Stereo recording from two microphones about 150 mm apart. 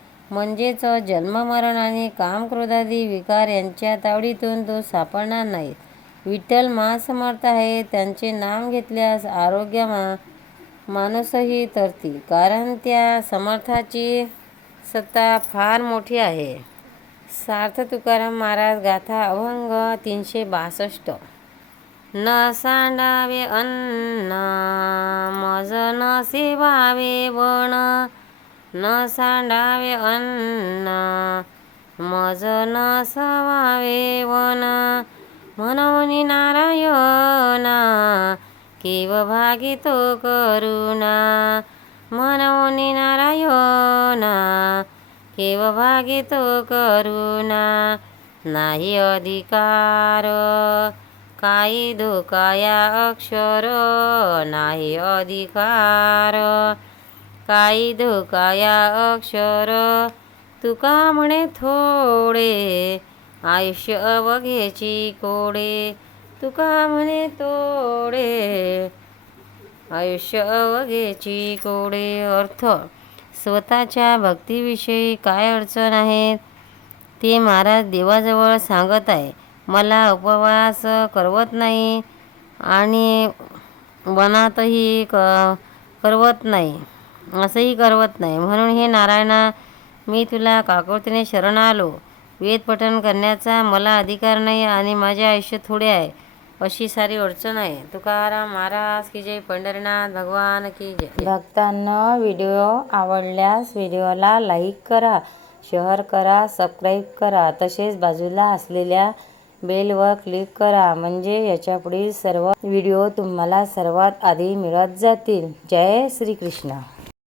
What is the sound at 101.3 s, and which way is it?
Speech, 25° right (ahead or behind).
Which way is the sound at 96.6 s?
50° left (ahead or behind).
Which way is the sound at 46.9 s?
35° left (ahead or behind).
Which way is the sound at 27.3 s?
30° left (ahead or behind).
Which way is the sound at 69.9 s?
20° left (ahead or behind).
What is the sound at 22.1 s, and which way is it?
A woman's voice, 30° left (ahead or behind).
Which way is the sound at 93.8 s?
60° left (ahead or behind).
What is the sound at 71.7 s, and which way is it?
Speech, 40° left (ahead or behind).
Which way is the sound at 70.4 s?
25° left (ahead or behind).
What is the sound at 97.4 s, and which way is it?
A woman's voice, 20° left (ahead or behind).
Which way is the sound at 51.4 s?
30° left (ahead or behind).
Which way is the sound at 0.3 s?
20° left (ahead or behind).